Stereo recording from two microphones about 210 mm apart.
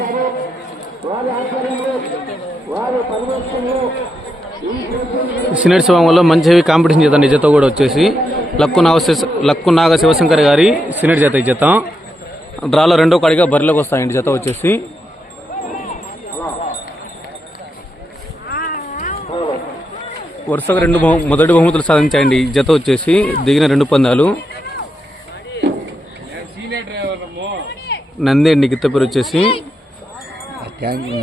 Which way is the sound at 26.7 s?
60° right (ahead or behind).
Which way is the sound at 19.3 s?
25° left (ahead or behind).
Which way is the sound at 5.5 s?
5° right (ahead or behind).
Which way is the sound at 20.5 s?
10° left (ahead or behind).